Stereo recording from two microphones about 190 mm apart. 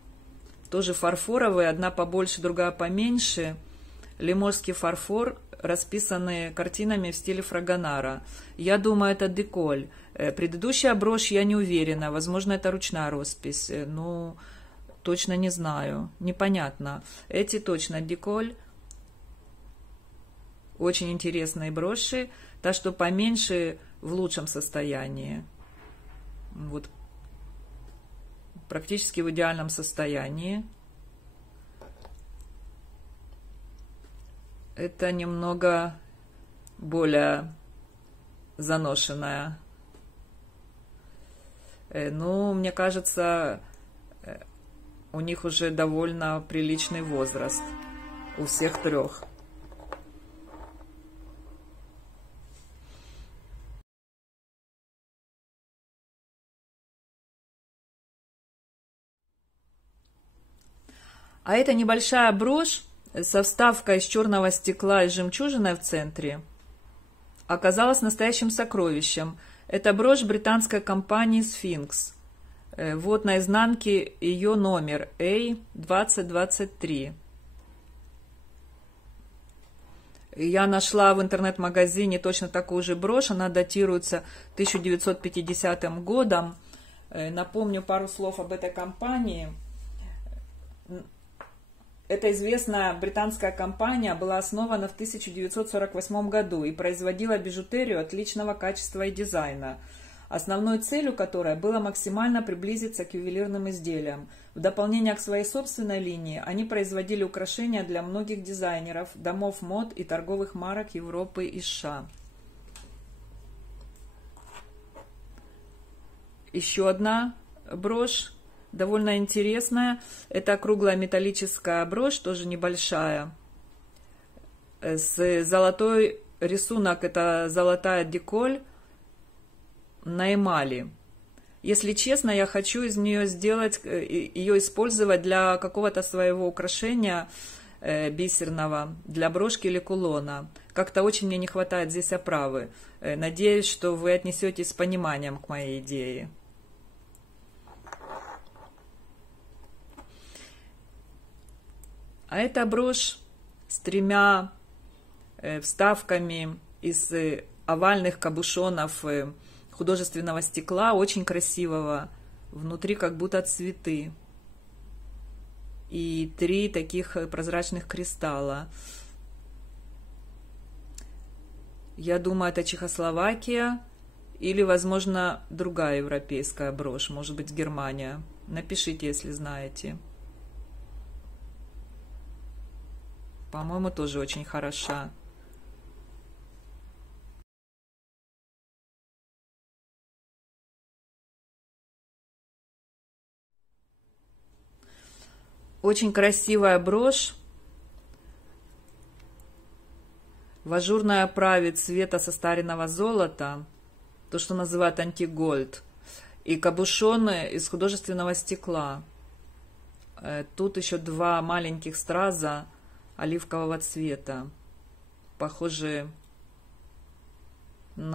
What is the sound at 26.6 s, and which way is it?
Speech, 5° left (ahead or behind).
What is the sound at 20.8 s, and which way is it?
Speech, 5° left (ahead or behind).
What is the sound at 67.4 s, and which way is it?
Speech, 5° left (ahead or behind).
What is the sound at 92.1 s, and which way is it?
Speech, 15° left (ahead or behind).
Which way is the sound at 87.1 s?
30° left (ahead or behind).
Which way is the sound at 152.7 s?
Centre (ahead or behind).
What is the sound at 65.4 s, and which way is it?
Speech, 5° left (ahead or behind).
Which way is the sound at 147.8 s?
15° left (ahead or behind).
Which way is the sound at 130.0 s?
Centre (ahead or behind).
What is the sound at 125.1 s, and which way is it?
Speech, 5° left (ahead or behind).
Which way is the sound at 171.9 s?
Centre (ahead or behind).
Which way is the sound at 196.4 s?
5° left (ahead or behind).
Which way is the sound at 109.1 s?
15° left (ahead or behind).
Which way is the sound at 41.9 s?
5° left (ahead or behind).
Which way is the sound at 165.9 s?
Centre (ahead or behind).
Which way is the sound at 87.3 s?
25° left (ahead or behind).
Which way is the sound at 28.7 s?
10° left (ahead or behind).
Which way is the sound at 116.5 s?
10° left (ahead or behind).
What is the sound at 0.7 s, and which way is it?
Speech, 5° left (ahead or behind).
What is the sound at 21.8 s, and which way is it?
Speech, 5° left (ahead or behind).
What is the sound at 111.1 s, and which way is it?
Speech, centre (ahead or behind).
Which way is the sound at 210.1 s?
Centre (ahead or behind).